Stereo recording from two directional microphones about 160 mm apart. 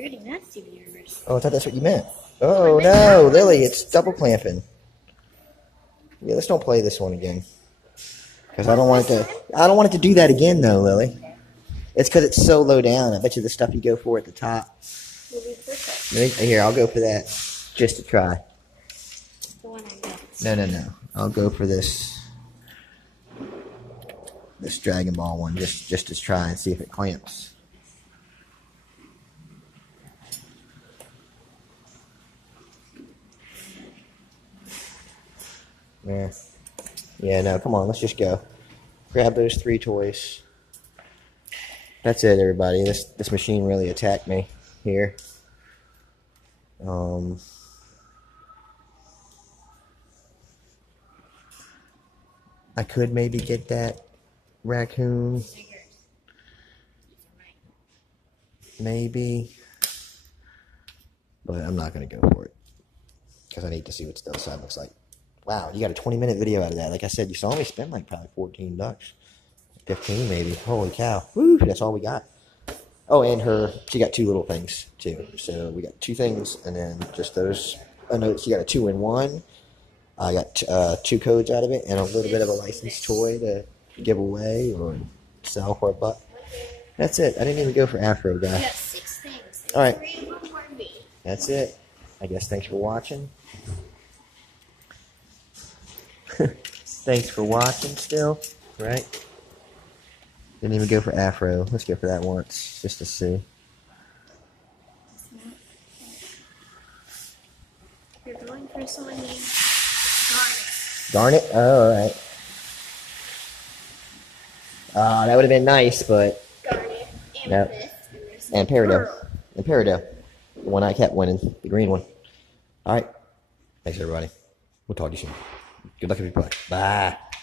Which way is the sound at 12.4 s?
30° left (ahead or behind).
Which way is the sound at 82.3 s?
30° left (ahead or behind).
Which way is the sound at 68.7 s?
20° left (ahead or behind).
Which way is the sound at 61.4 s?
20° left (ahead or behind).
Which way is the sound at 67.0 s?
50° left (ahead or behind).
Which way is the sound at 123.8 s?
25° left (ahead or behind).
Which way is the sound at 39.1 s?
40° left (ahead or behind).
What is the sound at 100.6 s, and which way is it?
Speech, 25° left (ahead or behind).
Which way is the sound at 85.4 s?
5° left (ahead or behind).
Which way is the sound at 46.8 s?
10° left (ahead or behind).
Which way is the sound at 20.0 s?
10° left (ahead or behind).